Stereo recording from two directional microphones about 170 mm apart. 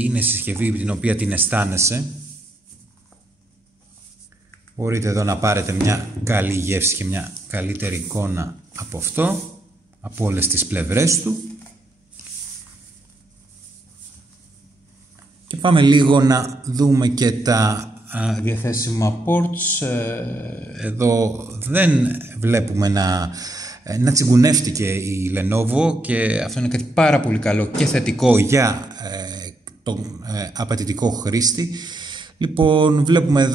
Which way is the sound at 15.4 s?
30° right (ahead or behind).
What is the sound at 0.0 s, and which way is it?
Speech, 10° right (ahead or behind).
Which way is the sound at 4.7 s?
15° right (ahead or behind).